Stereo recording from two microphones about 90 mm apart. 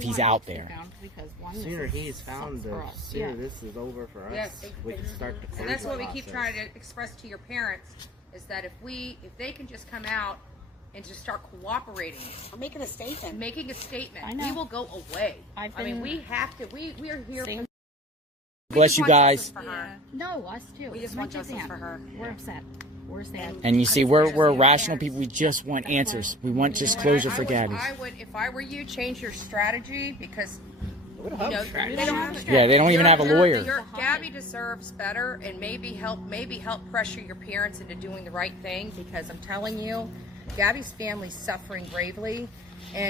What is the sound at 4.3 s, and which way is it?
A woman's voice, centre (ahead or behind).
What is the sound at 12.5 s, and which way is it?
A woman's voice, 20° left (ahead or behind).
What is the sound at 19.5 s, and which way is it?
A woman's voice, centre (ahead or behind).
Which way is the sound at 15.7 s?
5° right (ahead or behind).